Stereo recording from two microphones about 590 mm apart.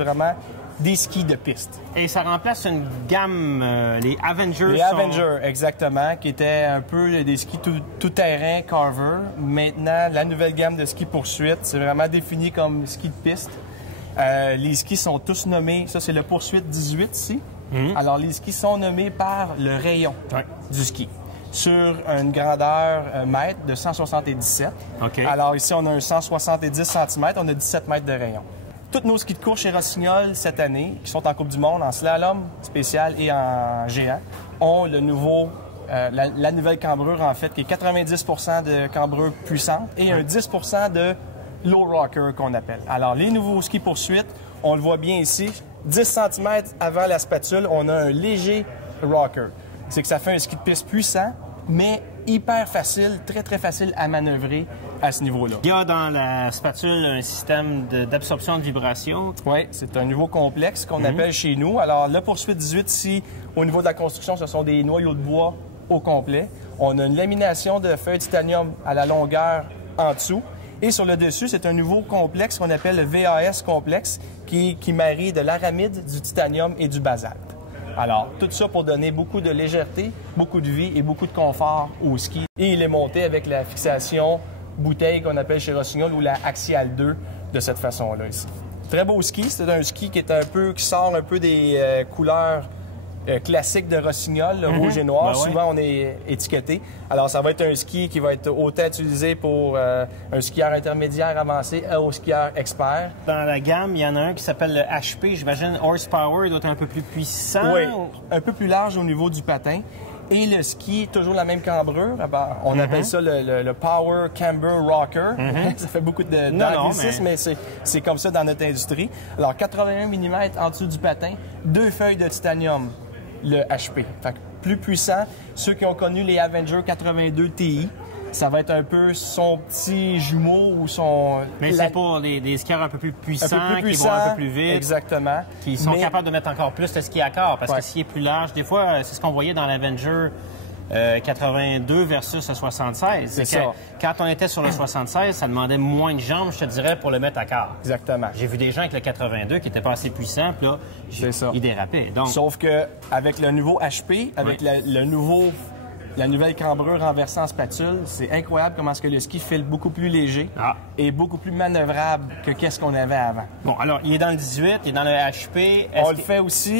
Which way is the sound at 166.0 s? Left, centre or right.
Left.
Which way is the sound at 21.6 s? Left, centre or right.
Left.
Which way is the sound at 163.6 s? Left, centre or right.
Right.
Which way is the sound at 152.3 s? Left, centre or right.
Left.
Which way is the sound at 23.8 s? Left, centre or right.
Left.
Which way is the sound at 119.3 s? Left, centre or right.
Left.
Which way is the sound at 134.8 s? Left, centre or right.
Left.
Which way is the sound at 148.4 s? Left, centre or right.
Right.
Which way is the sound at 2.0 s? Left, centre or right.
Right.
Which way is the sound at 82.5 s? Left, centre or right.
Left.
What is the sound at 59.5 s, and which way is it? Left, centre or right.
Speech, left.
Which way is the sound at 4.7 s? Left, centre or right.
Left.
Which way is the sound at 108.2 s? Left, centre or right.
Left.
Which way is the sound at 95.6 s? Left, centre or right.
Left.